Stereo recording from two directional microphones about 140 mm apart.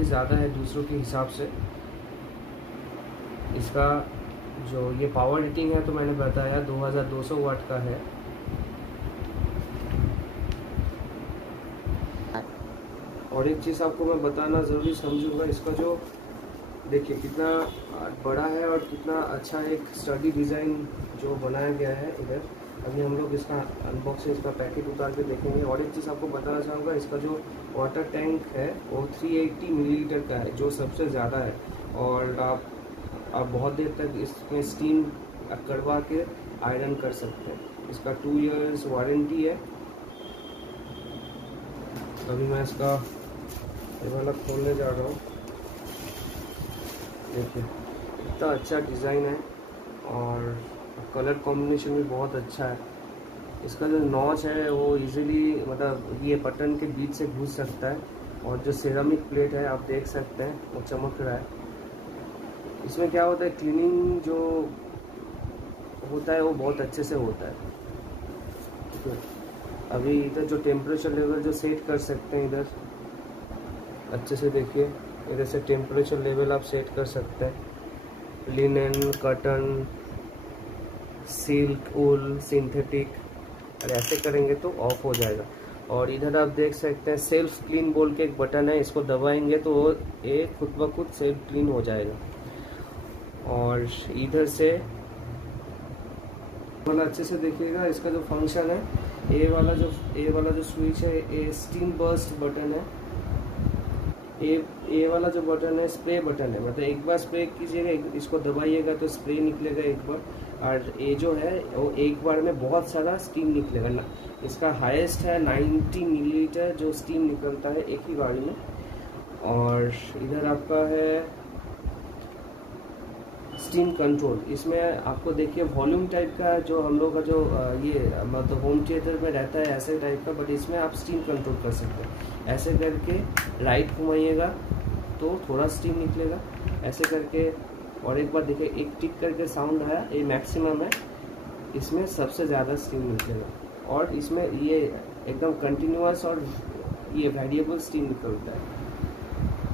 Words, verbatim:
ज़्यादा है दूसरों के हिसाब से। इसका जो ये पावर रेटिंग है तो मैंने बताया दो हज़ार दो सौ वाट का है। और एक चीज़ आपको मैं बताना ज़रूरी समझूंगा, इसका जो देखिए कितना बड़ा है और कितना अच्छा एक स्टडी डिज़ाइन जो बनाया गया है इधर। अभी हम लोग इसका अनबॉक्सिंग, इसका पैकेट उतार के देखेंगे। और एक चीज़ आपको बताना चाहूँगा, इसका जो वाटर टैंक है वो तीन सौ अस्सी मिलीलीटर का है, जो सबसे ज़्यादा है। और आप आप बहुत देर तक इसमें स्टीम करवा के आयरन कर सकते हैं। इसका टू इयर्स वारंटी है। अभी मैं इसका ये वाला खोलने जा रहा हूँ। देखिए इतना अच्छा डिज़ाइन है और कलर कॉम्बिनेशन भी बहुत अच्छा है। इसका जो नॉच है वो इजीली मतलब ये बटन के बीच से घुस सकता है। और जो सेरामिक प्लेट है आप देख सकते हैं वो चमक रहा है। इसमें क्या होता है, क्लीनिंग जो होता है वो बहुत अच्छे से होता है। तो अभी इधर जो टेम्परेचर लेवल जो सेट कर सकते हैं, इधर अच्छे से देखिए, इधर से टेम्परेचर लेवल आप सेट कर सकते हैं। लिनन, कॉटन, सिल्क, वूल, सिंथेटिक, और ऐसे करेंगे तो ऑफ हो जाएगा। और इधर आप देख सकते हैं सेल्फ क्लीन बोल के एक बटन है, इसको दबाएंगे तो वो एक खुद ब खुद सेल्फ क्लीन हो जाएगा। और इधर से वाला अच्छे से देखिएगा, इसका जो फंक्शन है, ए वाला जो ए वाला जो स्विच है ये स्टीम बर्स्ट बटन है। ए ए वाला जो बटन है स्प्रे बटन है, मतलब एक बार स्प्रे कीजिएगा, इसको दबाइएगा तो स्प्रे निकलेगा एक बार। और ये जो है वो एक बार में बहुत सारा स्टीम निकलेगा ना। इसका हाईएस्ट है नब्बे मिलीलीटर जो स्टीम निकलता है एक ही बार में। और इधर आपका है स्टीम कंट्रोल। इसमें आपको देखिए वॉल्यूम टाइप का जो हम लोग का जो ये मतलब होम थिएटर में रहता है ऐसे टाइप का, बट इसमें आप स्टीम कंट्रोल कर सकते हैं। ऐसे करके राइट घुमाइएगा तो थोड़ा स्टीम निकलेगा, ऐसे करके। और एक बार देखिए एक टिक करके साउंड आया, ये मैक्सिमम है, इसमें सबसे ज़्यादा स्टीम निकलेगा। और इसमें ये एकदम कंटिन्यूअस और ये वेरिएबल स्टीम निकलता है।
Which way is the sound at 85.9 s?
25° left (ahead or behind).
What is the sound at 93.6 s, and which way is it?
Speech, 40° left (ahead or behind).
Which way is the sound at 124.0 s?
50° left (ahead or behind).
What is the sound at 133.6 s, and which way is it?
Speech, 45° left (ahead or behind).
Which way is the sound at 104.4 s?
45° left (ahead or behind).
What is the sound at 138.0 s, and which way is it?
Speech, 45° left (ahead or behind).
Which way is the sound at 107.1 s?
50° left (ahead or behind).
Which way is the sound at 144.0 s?
35° left (ahead or behind).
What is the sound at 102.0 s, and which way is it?
Speech, 45° left (ahead or behind).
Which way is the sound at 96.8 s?
45° left (ahead or behind).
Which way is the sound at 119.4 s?
60° left (ahead or behind).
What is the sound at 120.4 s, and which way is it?
Speech, 40° left (ahead or behind).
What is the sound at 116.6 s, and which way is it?
Speech, 50° left (ahead or behind).